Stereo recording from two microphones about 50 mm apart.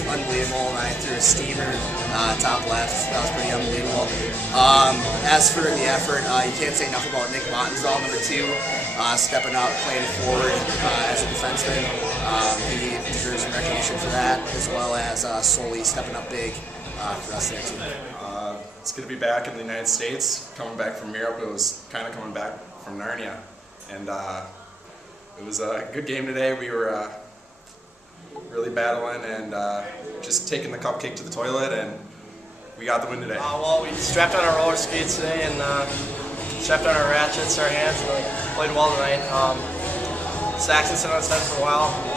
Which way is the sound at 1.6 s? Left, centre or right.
Left.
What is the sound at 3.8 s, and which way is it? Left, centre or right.
Music, left.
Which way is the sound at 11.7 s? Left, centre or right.
Left.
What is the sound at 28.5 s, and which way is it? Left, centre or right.
Speech, centre.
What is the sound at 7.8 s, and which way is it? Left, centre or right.
A man's voice, left.